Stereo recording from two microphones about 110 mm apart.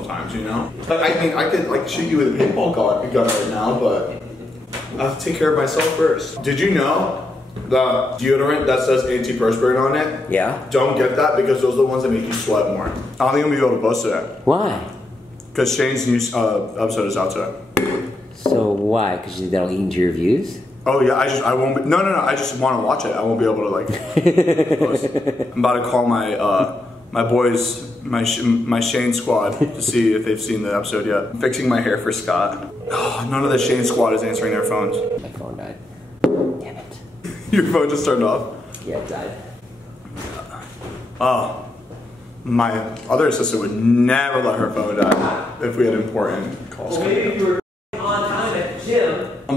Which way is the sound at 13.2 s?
5° left (ahead or behind).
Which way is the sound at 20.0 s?
90° right.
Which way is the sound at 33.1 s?
5° left (ahead or behind).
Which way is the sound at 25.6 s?
Centre (ahead or behind).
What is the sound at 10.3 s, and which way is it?
Speech, 15° left (ahead or behind).